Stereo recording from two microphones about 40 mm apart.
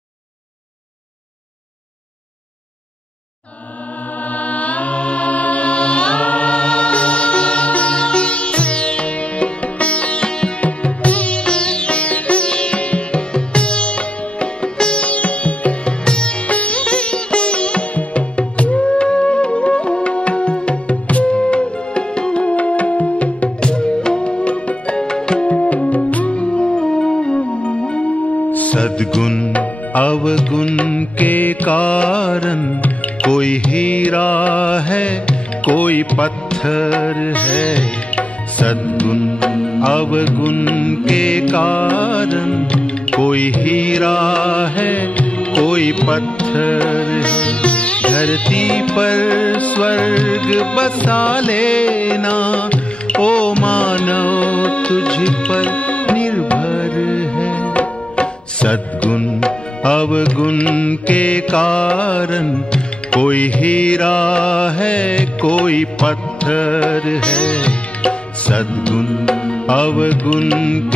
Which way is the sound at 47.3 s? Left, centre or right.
Left.